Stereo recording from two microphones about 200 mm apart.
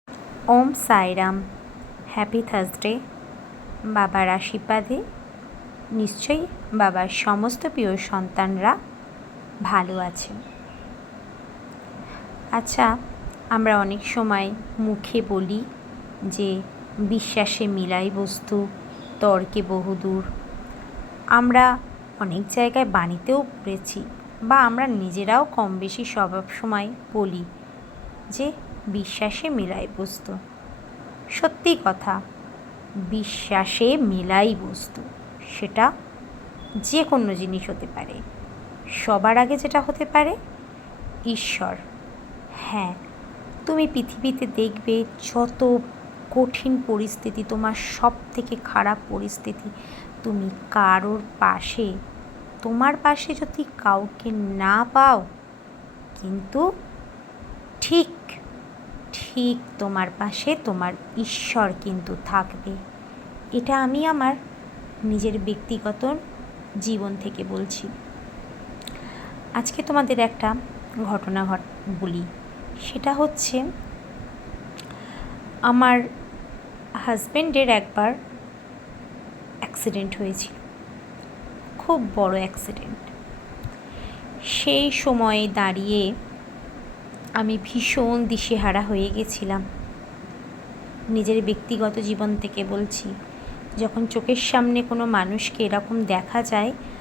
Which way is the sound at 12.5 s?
5° left (ahead or behind).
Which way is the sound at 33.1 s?
5° left (ahead or behind).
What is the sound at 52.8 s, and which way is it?
Speech, 5° left (ahead or behind).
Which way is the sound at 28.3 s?
5° left (ahead or behind).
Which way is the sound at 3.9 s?
5° left (ahead or behind).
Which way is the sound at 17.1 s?
5° left (ahead or behind).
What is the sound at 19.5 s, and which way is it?
A woman's voice, 5° left (ahead or behind).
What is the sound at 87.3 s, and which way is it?
A woman's voice, 5° left (ahead or behind).